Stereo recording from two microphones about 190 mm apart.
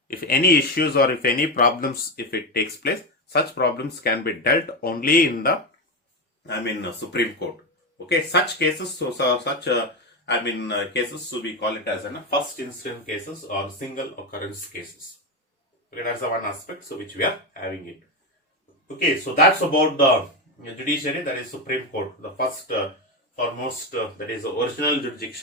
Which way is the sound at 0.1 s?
50° left (ahead or behind).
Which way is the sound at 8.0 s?
65° left (ahead or behind).